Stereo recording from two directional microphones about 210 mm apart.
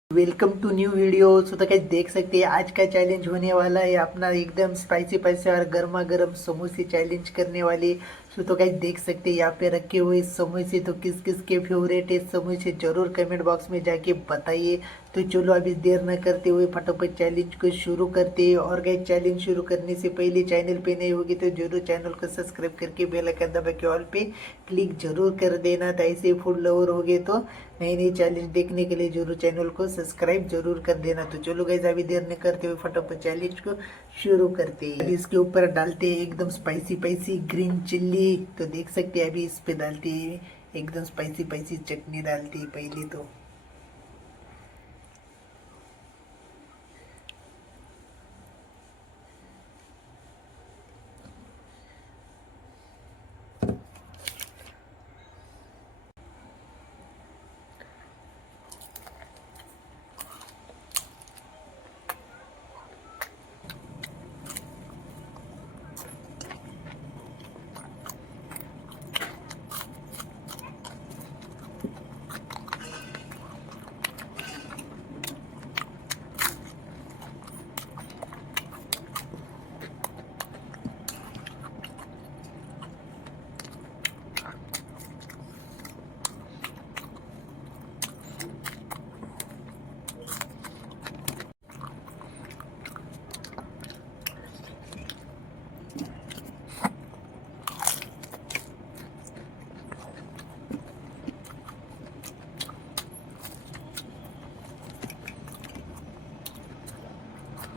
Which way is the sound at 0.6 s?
5° right (ahead or behind).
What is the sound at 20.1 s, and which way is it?
A woman's voice, 15° right (ahead or behind).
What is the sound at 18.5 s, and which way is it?
A woman's voice, 15° right (ahead or behind).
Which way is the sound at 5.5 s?
5° right (ahead or behind).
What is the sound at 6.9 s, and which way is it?
A woman's voice, 15° right (ahead or behind).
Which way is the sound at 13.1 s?
15° right (ahead or behind).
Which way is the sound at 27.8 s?
15° right (ahead or behind).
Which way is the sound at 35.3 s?
10° right (ahead or behind).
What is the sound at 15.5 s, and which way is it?
A woman's voice, 15° right (ahead or behind).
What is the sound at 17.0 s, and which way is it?
A woman's voice, 15° right (ahead or behind).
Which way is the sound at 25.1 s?
10° right (ahead or behind).